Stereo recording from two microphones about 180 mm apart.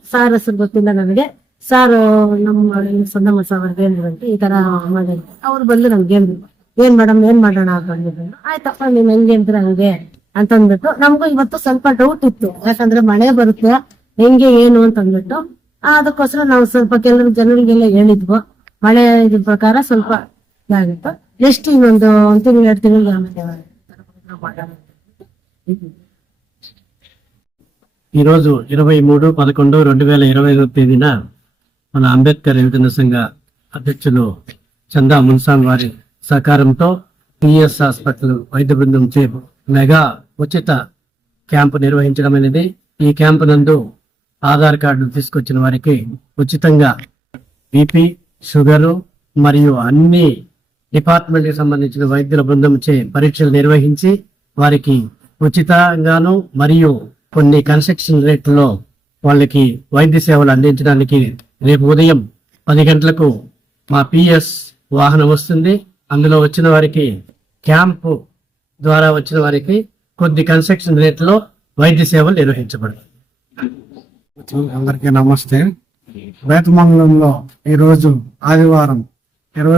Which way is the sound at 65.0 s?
5° right (ahead or behind).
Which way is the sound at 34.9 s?
10° right (ahead or behind).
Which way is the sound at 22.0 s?
5° right (ahead or behind).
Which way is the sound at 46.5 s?
10° right (ahead or behind).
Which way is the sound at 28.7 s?
10° right (ahead or behind).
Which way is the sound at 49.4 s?
5° right (ahead or behind).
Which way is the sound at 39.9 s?
5° right (ahead or behind).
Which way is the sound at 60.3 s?
5° right (ahead or behind).